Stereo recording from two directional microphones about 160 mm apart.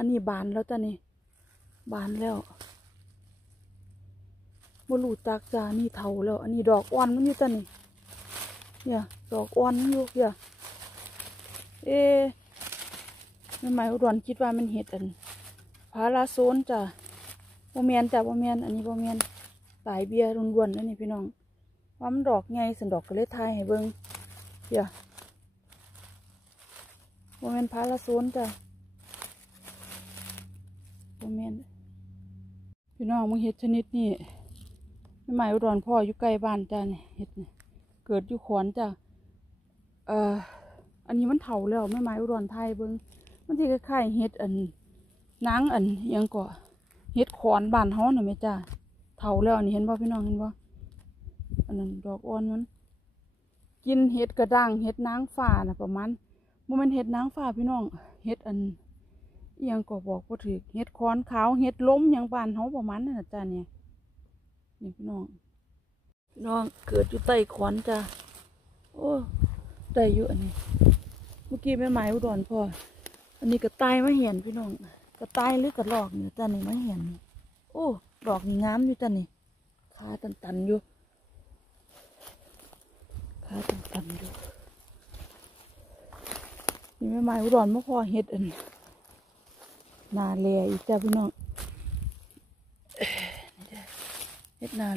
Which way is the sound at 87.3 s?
Centre (ahead or behind).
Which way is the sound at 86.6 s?
20° left (ahead or behind).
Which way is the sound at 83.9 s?
10° left (ahead or behind).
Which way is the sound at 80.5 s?
5° left (ahead or behind).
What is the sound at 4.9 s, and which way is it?
Speech, 5° left (ahead or behind).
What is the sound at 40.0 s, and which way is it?
Speech, centre (ahead or behind).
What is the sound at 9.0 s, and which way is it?
Speech, 10° left (ahead or behind).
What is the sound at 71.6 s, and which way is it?
Speech, 10° right (ahead or behind).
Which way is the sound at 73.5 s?
Centre (ahead or behind).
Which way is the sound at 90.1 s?
20° right (ahead or behind).